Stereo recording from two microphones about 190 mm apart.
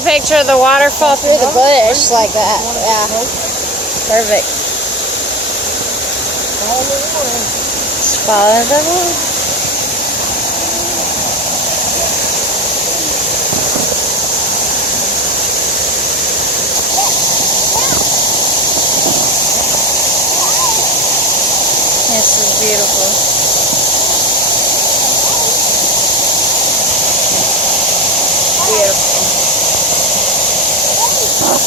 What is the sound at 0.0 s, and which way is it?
Speech, centre (ahead or behind).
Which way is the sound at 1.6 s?
30° right (ahead or behind).